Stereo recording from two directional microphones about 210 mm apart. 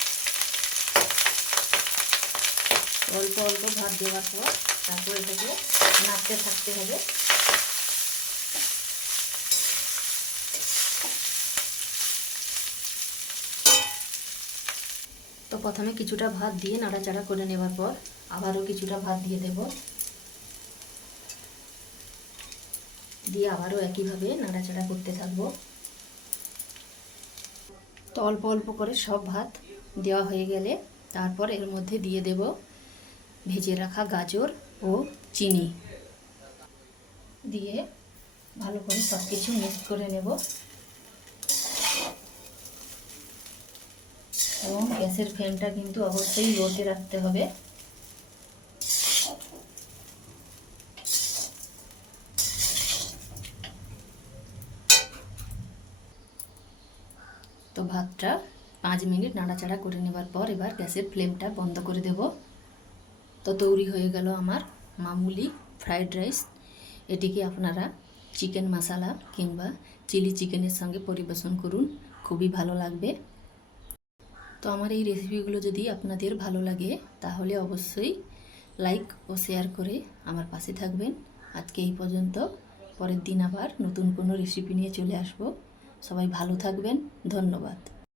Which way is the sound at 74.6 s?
40° left (ahead or behind).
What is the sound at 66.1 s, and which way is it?
A woman's voice, 45° left (ahead or behind).